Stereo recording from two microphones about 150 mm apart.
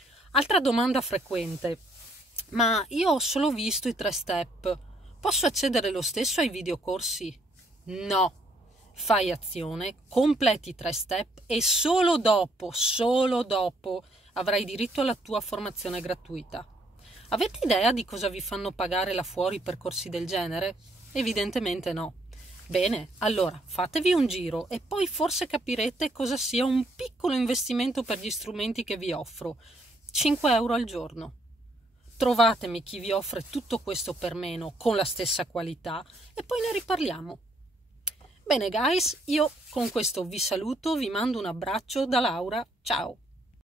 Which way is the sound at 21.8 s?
Centre (ahead or behind).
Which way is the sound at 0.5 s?
Centre (ahead or behind).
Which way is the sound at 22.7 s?
10° right (ahead or behind).